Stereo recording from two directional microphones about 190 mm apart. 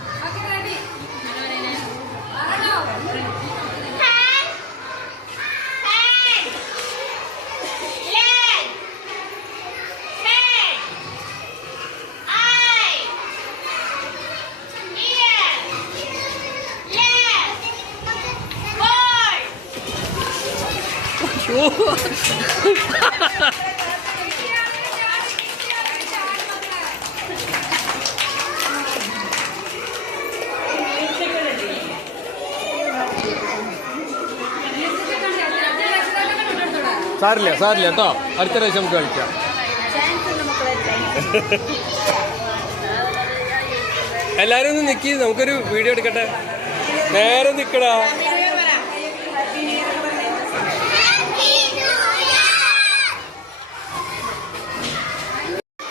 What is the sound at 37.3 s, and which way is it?
Speech, 15° right (ahead or behind).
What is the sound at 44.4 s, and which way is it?
A man's voice, centre (ahead or behind).